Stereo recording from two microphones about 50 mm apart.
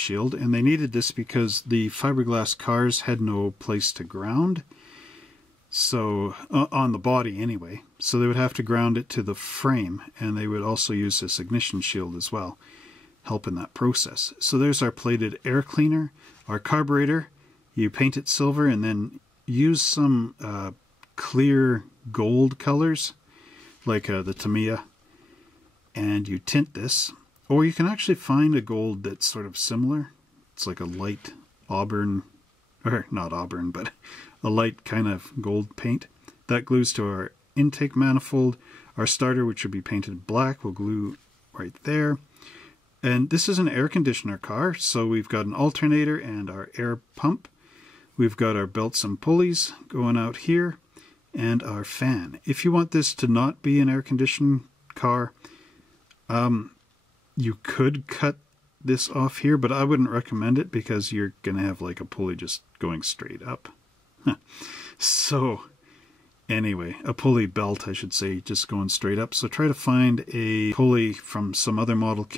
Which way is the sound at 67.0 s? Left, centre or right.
Centre.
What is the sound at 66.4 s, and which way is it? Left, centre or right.
Speech, centre.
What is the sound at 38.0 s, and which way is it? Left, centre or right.
Speech, centre.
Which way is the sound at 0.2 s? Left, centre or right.
Centre.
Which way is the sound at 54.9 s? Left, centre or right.
Centre.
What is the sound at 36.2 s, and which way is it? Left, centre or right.
Speech, centre.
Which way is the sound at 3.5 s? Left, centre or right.
Centre.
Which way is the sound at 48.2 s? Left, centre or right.
Centre.